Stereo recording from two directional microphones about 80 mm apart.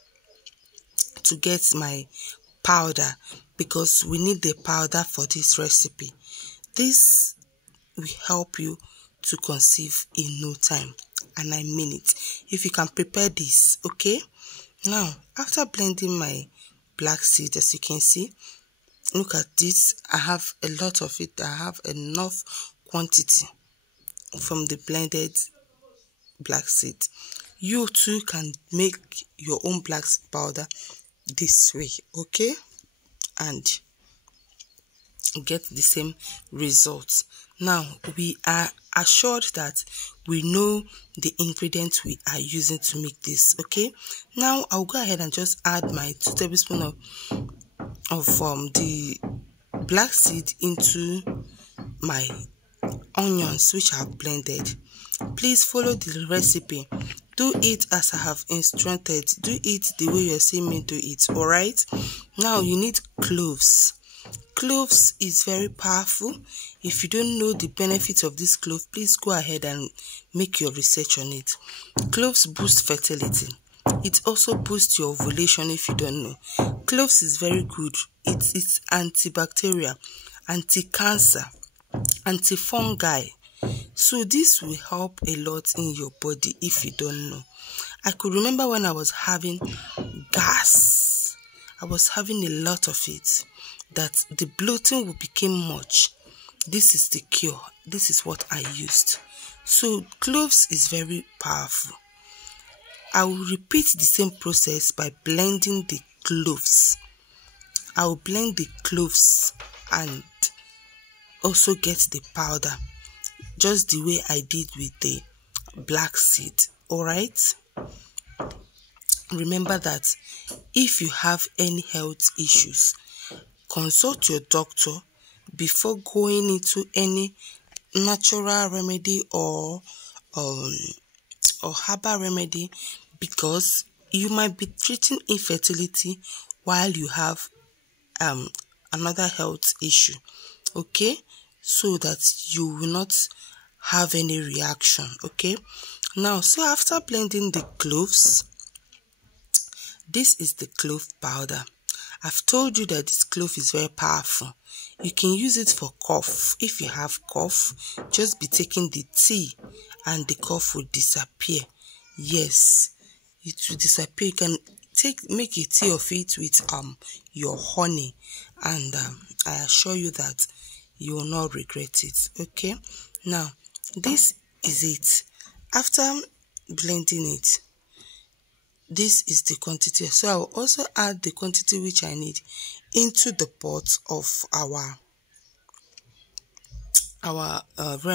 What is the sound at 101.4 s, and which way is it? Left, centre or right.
Speech, left.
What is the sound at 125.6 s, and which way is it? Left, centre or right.
Speech, left.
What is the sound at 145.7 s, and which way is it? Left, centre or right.
Speech, left.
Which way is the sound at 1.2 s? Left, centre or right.
Left.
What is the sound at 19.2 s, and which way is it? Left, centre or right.
Speech, left.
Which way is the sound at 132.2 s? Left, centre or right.
Left.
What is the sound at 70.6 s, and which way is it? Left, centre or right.
Speech, left.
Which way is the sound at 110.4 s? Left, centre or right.
Left.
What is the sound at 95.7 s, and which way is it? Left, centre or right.
Speech, left.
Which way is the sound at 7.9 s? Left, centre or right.
Left.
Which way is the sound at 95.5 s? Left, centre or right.
Centre.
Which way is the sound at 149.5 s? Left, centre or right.
Left.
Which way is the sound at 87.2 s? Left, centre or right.
Left.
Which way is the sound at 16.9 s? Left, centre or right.
Left.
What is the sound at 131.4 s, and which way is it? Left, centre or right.
Speech, left.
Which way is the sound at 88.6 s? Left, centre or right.
Left.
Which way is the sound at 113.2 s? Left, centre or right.
Left.